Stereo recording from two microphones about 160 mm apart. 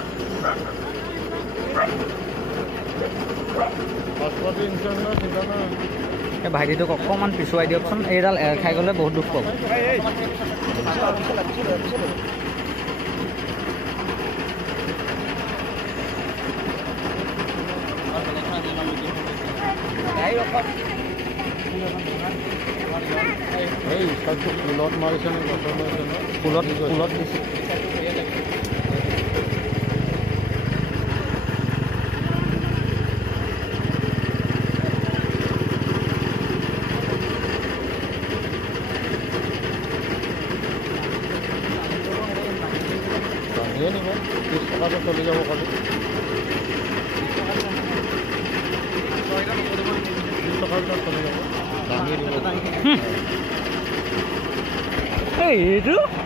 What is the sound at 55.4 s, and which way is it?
Speech, 40° right (ahead or behind).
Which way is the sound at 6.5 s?
15° right (ahead or behind).